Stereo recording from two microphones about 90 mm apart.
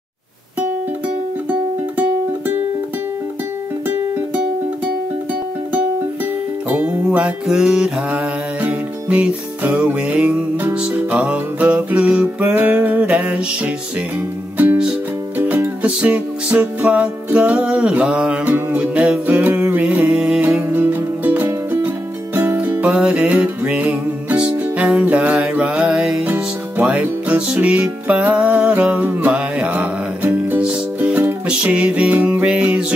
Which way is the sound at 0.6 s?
20° right (ahead or behind).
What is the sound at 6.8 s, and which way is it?
Music, 15° right (ahead or behind).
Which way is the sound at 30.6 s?
15° right (ahead or behind).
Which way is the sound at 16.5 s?
15° right (ahead or behind).